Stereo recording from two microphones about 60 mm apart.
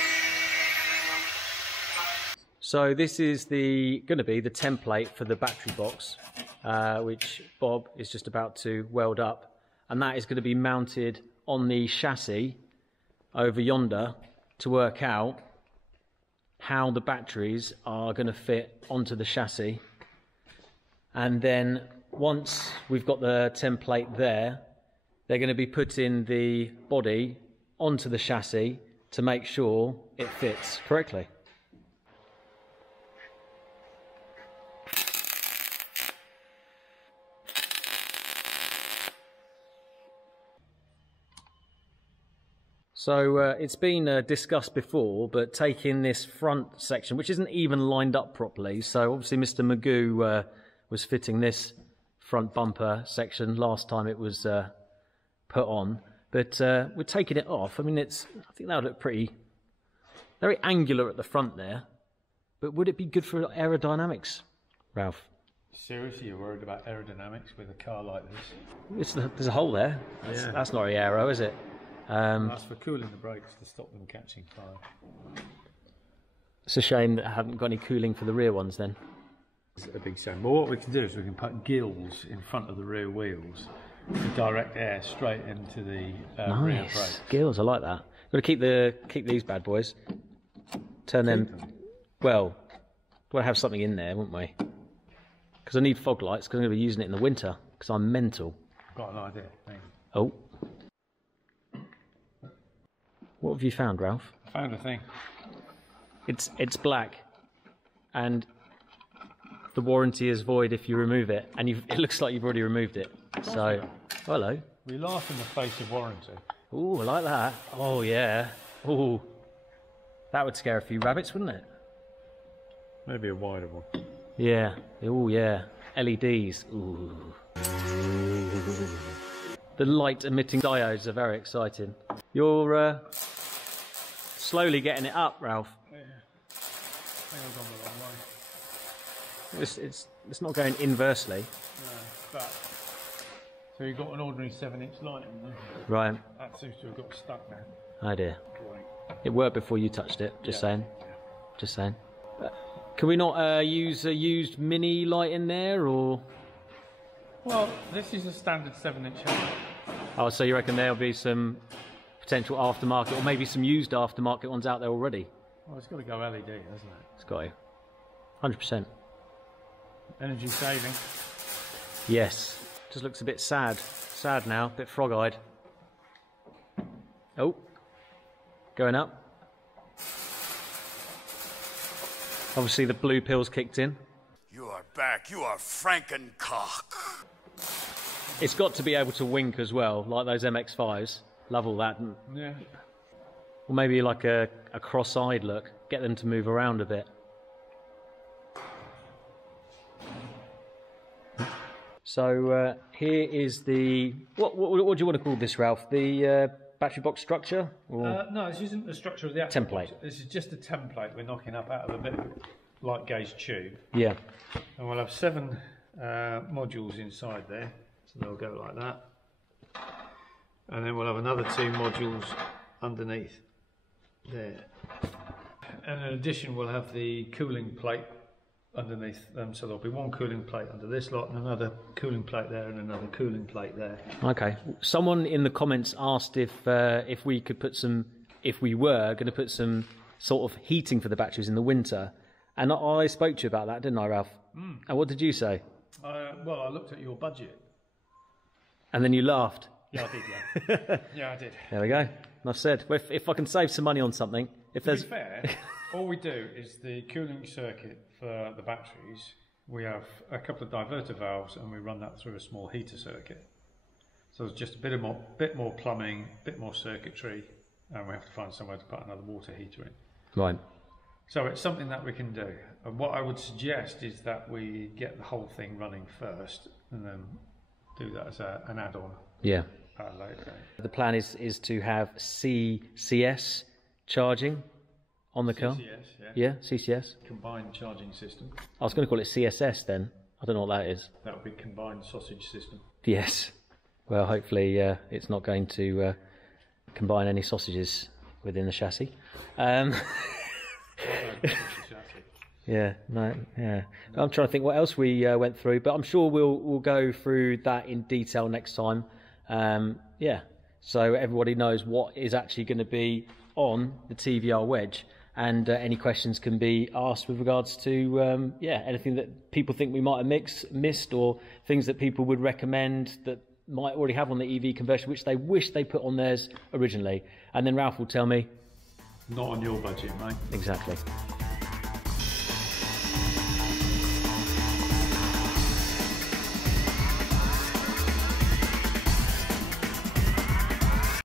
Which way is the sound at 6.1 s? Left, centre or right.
Left.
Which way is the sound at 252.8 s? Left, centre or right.
Right.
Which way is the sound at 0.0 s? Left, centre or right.
Centre.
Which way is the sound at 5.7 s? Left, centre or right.
Left.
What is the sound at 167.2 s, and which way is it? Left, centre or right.
A man's voice, centre.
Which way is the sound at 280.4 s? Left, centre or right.
Centre.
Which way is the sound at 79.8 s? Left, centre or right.
Left.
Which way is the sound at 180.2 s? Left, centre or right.
Left.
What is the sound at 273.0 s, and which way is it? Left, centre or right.
Speech, centre.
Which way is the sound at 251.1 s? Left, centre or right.
Centre.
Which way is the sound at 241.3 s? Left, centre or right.
Right.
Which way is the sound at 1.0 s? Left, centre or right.
Centre.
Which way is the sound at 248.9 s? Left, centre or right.
Centre.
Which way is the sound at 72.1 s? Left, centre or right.
Centre.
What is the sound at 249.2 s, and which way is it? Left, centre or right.
Speech, right.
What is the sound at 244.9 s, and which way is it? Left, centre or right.
Speech, centre.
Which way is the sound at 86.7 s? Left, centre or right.
Right.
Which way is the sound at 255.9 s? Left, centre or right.
Centre.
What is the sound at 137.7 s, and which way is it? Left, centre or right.
Speech, centre.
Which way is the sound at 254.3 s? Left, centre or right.
Right.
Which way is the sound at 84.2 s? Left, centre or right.
Centre.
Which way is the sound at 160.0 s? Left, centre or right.
Centre.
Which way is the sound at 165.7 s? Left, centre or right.
Right.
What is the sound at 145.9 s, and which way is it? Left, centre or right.
Speech, centre.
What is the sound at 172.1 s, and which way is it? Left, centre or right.
A man's voice, centre.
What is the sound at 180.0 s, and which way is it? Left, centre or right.
Spray, left.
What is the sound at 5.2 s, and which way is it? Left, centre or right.
Speech, centre.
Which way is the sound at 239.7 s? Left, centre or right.
Centre.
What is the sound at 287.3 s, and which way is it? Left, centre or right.
Speech, centre.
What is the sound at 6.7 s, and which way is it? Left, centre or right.
Speech, centre.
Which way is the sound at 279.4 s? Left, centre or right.
Right.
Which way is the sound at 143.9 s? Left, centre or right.
Centre.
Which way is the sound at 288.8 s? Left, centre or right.
Right.